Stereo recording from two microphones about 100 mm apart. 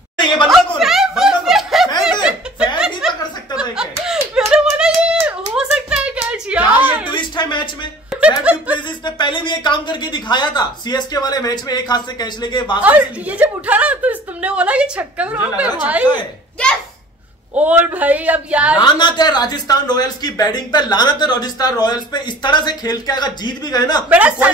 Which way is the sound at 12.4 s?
45° left (ahead or behind).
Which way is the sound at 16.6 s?
10° left (ahead or behind).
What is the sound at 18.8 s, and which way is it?
Speech, 50° left (ahead or behind).